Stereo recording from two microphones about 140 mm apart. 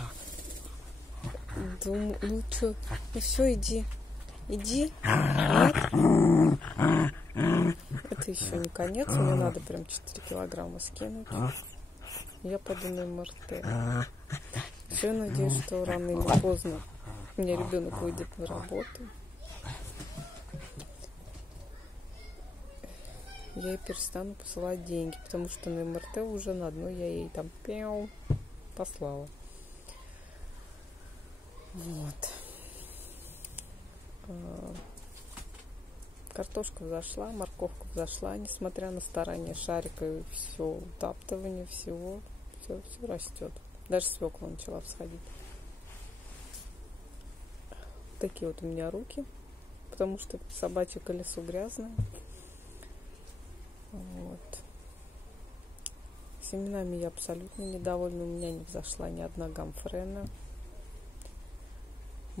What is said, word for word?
Думаю, ну что, ну все, иди. Иди. Нет? Это еще не конец. Мне надо прям четыре килограмма скинуть. Я пойду на эм эр тэ. Все, надеюсь, что рано или поздно у меня ребенок выйдет на работу. Я ей перестану посылать деньги, потому что на эм эр тэ уже на одну я ей там пяу послала. Вот. Картошка взошла, морковка взошла, несмотря на старания Шарика и все утаптывание всего, все, все растет. Даже свекла начала всходить. Такие вот у меня руки, потому что собачье колесо грязное. Вот. Семенами я абсолютно недовольна. У меня не взошла ни одна гамфрена.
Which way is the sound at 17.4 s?
15° right (ahead or behind).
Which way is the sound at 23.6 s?
10° right (ahead or behind).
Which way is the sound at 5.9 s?
20° left (ahead or behind).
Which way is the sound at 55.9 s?
10° right (ahead or behind).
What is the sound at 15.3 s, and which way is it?
Speech, 10° right (ahead or behind).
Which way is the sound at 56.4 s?
10° right (ahead or behind).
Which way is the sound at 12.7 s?
25° left (ahead or behind).